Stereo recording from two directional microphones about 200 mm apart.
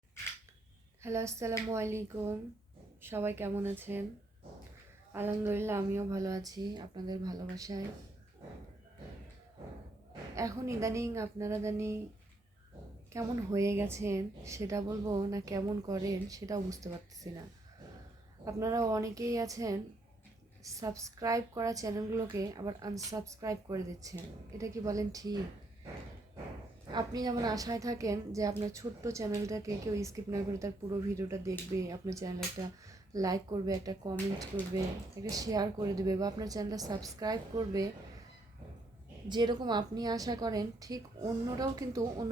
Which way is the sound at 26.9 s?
20° right (ahead or behind).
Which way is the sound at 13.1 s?
15° right (ahead or behind).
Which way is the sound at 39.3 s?
20° right (ahead or behind).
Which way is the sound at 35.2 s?
15° right (ahead or behind).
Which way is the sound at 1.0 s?
15° right (ahead or behind).